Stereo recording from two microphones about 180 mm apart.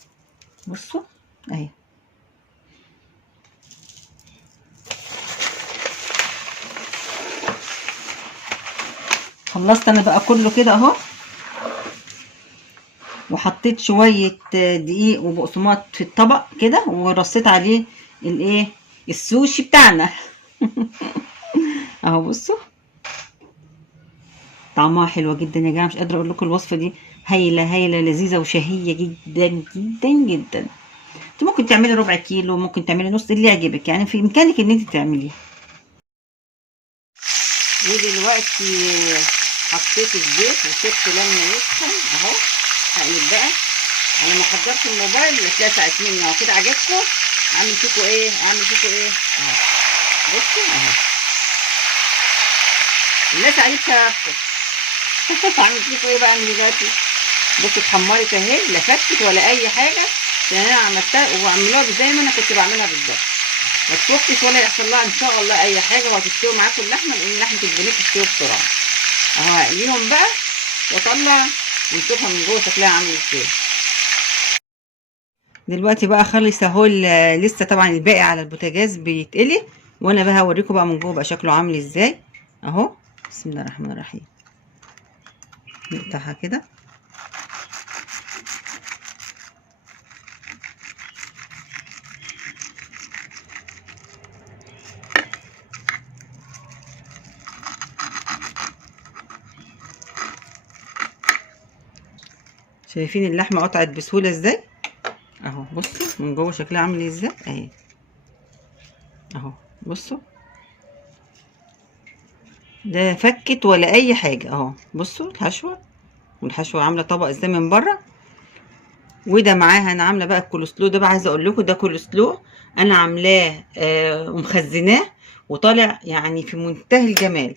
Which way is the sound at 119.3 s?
45° left (ahead or behind).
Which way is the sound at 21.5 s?
45° left (ahead or behind).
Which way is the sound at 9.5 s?
40° left (ahead or behind).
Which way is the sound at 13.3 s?
40° left (ahead or behind).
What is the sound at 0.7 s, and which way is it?
Speech, 40° left (ahead or behind).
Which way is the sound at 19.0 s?
35° left (ahead or behind).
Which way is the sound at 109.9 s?
40° left (ahead or behind).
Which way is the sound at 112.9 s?
45° left (ahead or behind).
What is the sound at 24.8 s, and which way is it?
Speech, 35° left (ahead or behind).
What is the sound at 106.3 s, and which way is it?
Speech, 50° left (ahead or behind).